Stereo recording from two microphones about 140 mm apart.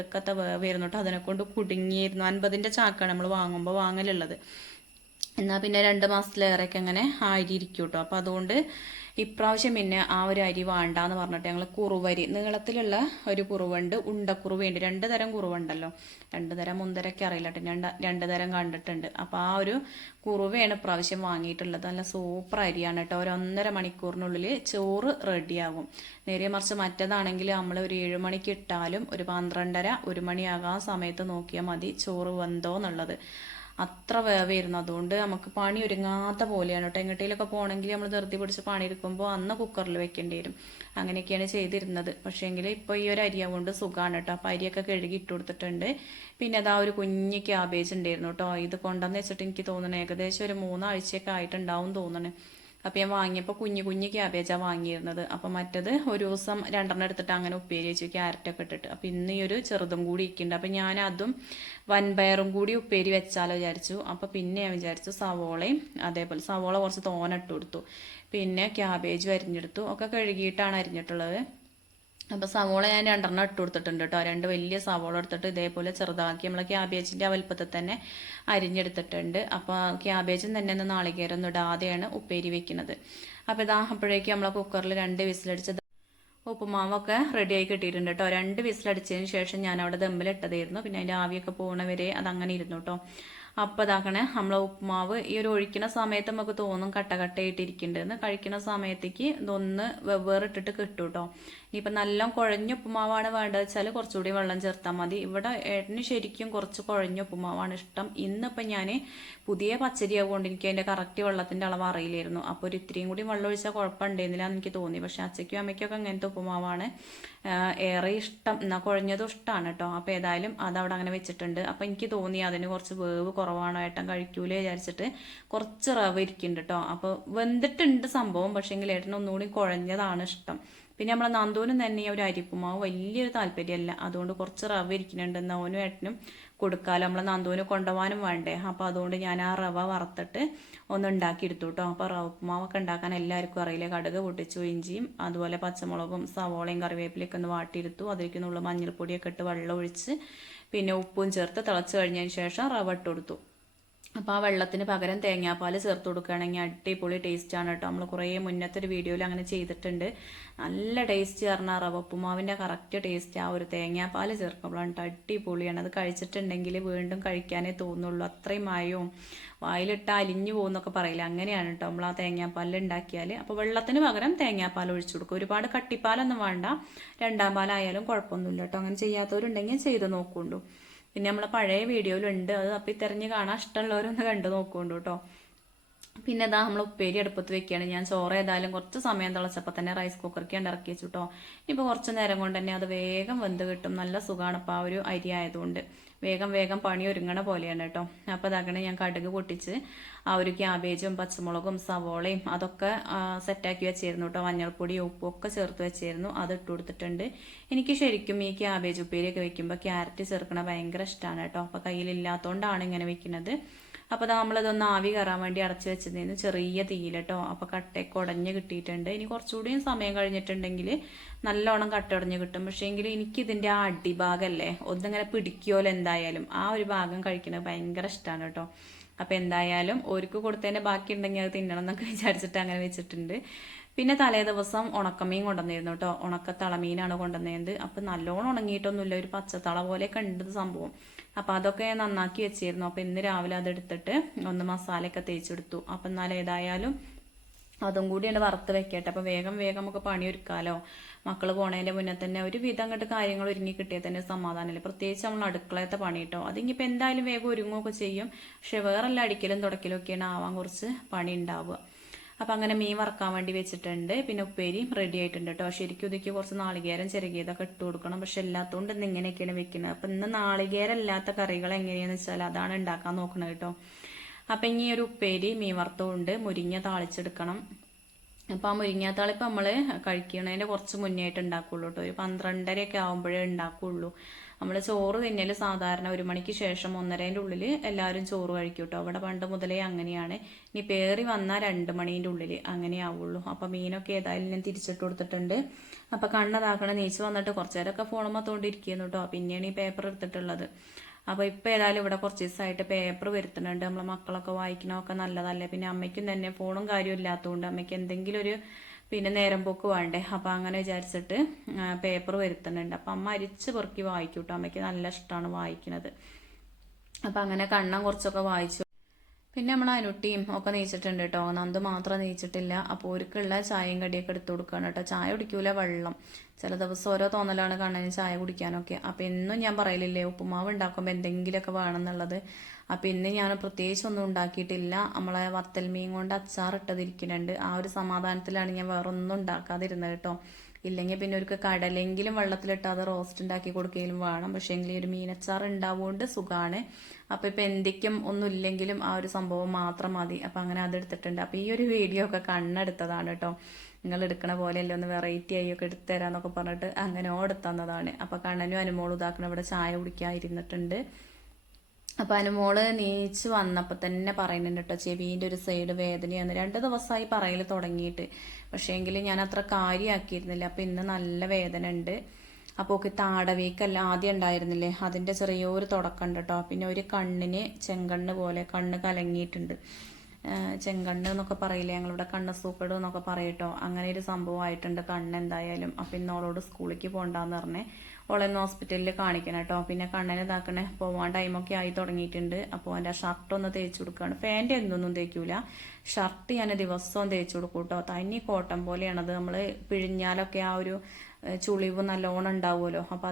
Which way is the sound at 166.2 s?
5° right (ahead or behind).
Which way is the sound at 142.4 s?
10° right (ahead or behind).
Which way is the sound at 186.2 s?
10° right (ahead or behind).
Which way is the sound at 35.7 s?
30° right (ahead or behind).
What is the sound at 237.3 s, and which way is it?
Speech, 10° right (ahead or behind).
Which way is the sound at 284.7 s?
10° right (ahead or behind).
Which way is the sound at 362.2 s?
20° right (ahead or behind).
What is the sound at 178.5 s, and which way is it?
A woman's voice, 25° right (ahead or behind).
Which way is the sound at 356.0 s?
20° right (ahead or behind).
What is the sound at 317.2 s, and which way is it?
A woman's voice, 15° right (ahead or behind).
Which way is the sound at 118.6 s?
5° right (ahead or behind).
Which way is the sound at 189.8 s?
10° right (ahead or behind).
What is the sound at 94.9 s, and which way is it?
A woman's voice, 5° right (ahead or behind).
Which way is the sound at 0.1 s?
20° right (ahead or behind).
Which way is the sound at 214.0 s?
10° right (ahead or behind).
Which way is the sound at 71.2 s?
15° right (ahead or behind).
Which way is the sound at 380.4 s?
30° right (ahead or behind).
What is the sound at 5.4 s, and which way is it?
A woman's voice, 25° right (ahead or behind).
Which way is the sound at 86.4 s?
5° right (ahead or behind).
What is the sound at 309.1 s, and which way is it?
A woman's voice, 10° right (ahead or behind).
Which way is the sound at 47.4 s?
15° right (ahead or behind).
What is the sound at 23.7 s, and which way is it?
Speech, 20° right (ahead or behind).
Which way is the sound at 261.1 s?
10° right (ahead or behind).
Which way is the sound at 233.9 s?
10° right (ahead or behind).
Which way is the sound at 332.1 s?
20° right (ahead or behind).